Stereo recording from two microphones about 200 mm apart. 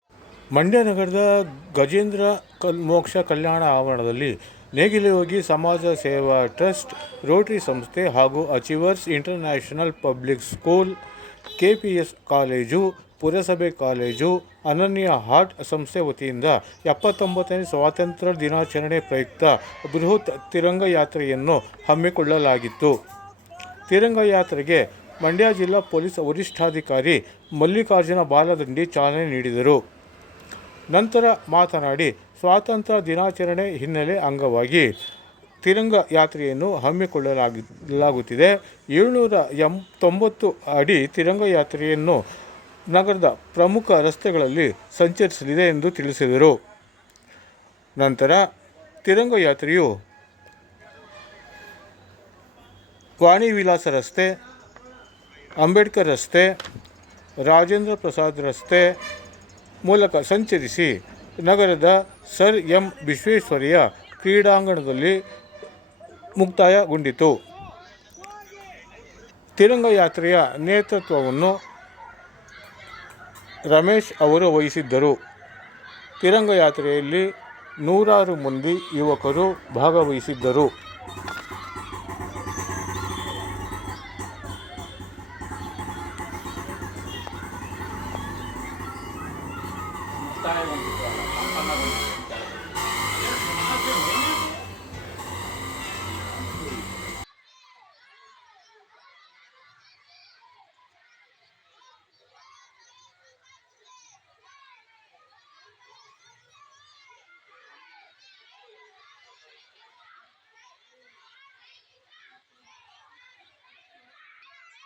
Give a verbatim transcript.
ಮಂಡ್ಯ ನಗರದ ಗಜೇಂದ್ರ ಕಲ್ ಮೋಕ್ಷ ಕಲ್ಯಾಣ ಆವರಣದಲ್ಲಿ ನೇಗಿಲು ಯೋಗಿ ಸಮಾಜ ಸೇವಾ ಟ್ರಸ್ಟ್, ರೋಟರಿ ಸಂಸ್ಥೆ ಹಾಗೂ achievers international public school, KPS college, ಪುರಸಭೆ ಕಾಲೇಜು, ಅನನ್ಯ ಹಾರ್ಟ್ ಸಂಸ್ಥೆ ವತಿಯಿಂದ ಎಪ್ಪತ್ತೊಂಬತ್ತನೇ ಸ್ವಾತಂತ್ರ್ಯ ದಿನಾಚರಣೆ ಪ್ರಯುಕ್ತ ಬೃಹತ್ ತಿರಂಗ ಯಾತ್ರೆಯನ್ನು ಹಮ್ಮಿಕೊಳ್ಳಲಾಗಿತ್ತು. ತಿರಂಗ ಯಾತ್ರೆಗೆ ಮಂಡ್ಯ ಜಿಲ್ಲಾ ಪೊಲೀಸ್ ವರಿಷ್ಠಾಧಿಕಾರಿ ಮಲ್ಲಿಕಾರ್ಜುನ ಬಾಲದಂಡಿ ಚಾಲನೆ ನೀಡಿದರು. ನಂತರ ಮಾತನಾಡಿ, ಸ್ವಾತಂತ್ರ್ಯ ದಿನಾಚರಣೆ ಹಿನ್ನೆಲೆ ಅಂಗವಾಗಿ ತಿರಂಗ ಯಾತ್ರೆಯನ್ನು ಹಮ್ಮಿಕೊಳ್ಳಲಾಗುತ್ತಿದೆ. ಏಳ್ನೂರ ಎಂ ತೊಂಬತ್ತು ಅಡಿ ತಿರಂಗ ಯಾತ್ರೆಯನ್ನು ನಗರದ ಪ್ರಮುಖ ರಸ್ತೆಗಳಲ್ಲಿ ಸಂಚರಿಸಲಿದೆ ಎಂದು ತಿಳಿಸಿದರು. ನಂತರ ತಿರಂಗ ಯಾತ್ರೆಯು ವಾಣಿ ವಿಲಾಸ ರಸ್ತೆ, ಅಂಬೇಡ್ಕರ್ ರಸ್ತೆ, ರಾಜೇಂದ್ರ ಪ್ರಸಾದ್ ರಸ್ತೆ ಮೂಲಕ ಸಂಚರಿಸಿ ನಗರದ ಸರ್ ಎಂ ವಿಶ್ವೇಶ್ವರಯ್ಯ ಕ್ರೀಡಾಂಗಣದಲ್ಲಿ ಮುಕ್ತಾಯಗೊಂಡಿತು. ತಿರಂಗ ಯಾತ್ರೆಯ ನೇತೃತ್ವವನ್ನು ರಮೇಶ್ ಅವರು ವಹಿಸಿದ್ದರು. ತಿರಂಗ ಯಾತ್ರೆಯಲ್ಲಿ ನೂರಾರು ಮಂದಿ ಯುವಕರು ಭಾಗವಹಿಸಿದ್ದರು.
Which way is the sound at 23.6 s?
40° left (ahead or behind).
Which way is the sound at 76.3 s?
30° left (ahead or behind).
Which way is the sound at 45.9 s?
60° left (ahead or behind).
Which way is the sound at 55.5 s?
65° left (ahead or behind).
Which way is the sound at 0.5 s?
40° left (ahead or behind).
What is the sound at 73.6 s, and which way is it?
Speech, 30° left (ahead or behind).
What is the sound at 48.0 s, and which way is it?
Speech, 60° left (ahead or behind).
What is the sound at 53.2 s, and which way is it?
Speech, 60° left (ahead or behind).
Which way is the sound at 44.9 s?
65° left (ahead or behind).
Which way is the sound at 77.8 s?
25° left (ahead or behind).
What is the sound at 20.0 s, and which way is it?
Speech, 40° left (ahead or behind).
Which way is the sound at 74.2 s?
55° left (ahead or behind).